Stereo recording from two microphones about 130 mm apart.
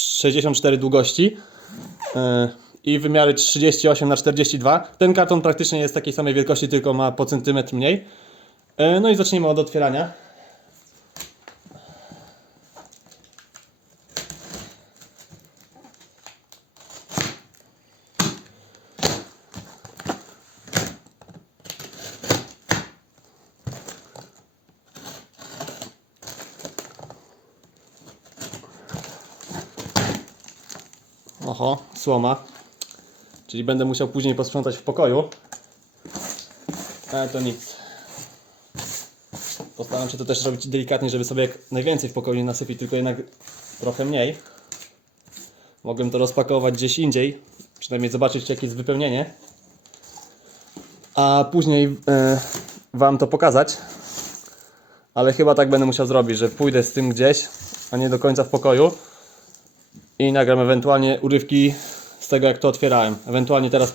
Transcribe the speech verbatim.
sześćdziesiąt cztery długości i wymiary trzydzieści osiem na czterdzieści dwa. Ten karton praktycznie jest takiej samej wielkości, tylko ma po centymetr mniej. No i zacznijmy od otwierania. Oho, słoma. Czyli będę musiał później posprzątać w pokoju. Ale to nic. Postaram się to też robić delikatnie, żeby sobie jak najwięcej w pokoju nie nasypić, tylko jednak trochę mniej. Mogłem to rozpakować gdzieś indziej. Przynajmniej zobaczyć, jakie jest wypełnienie. A później yy, Wam to pokazać. Ale chyba tak będę musiał zrobić, że pójdę z tym gdzieś, a nie do końca w pokoju. I nagram ewentualnie urywki z tego, jak to otwierałem. Ewentualnie teraz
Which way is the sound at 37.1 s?
40° right (ahead or behind).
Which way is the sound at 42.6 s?
50° right (ahead or behind).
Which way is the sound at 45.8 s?
55° right (ahead or behind).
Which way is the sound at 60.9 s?
40° right (ahead or behind).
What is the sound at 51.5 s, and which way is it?
Speech, 35° right (ahead or behind).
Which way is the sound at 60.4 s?
5° right (ahead or behind).